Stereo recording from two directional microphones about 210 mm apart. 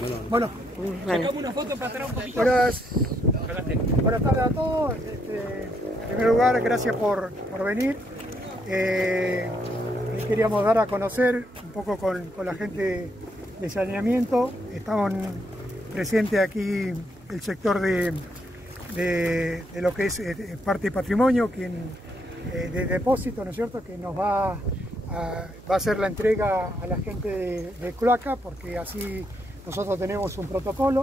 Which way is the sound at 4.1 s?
15° right (ahead or behind).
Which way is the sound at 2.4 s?
Centre (ahead or behind).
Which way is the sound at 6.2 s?
Centre (ahead or behind).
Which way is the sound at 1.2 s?
20° right (ahead or behind).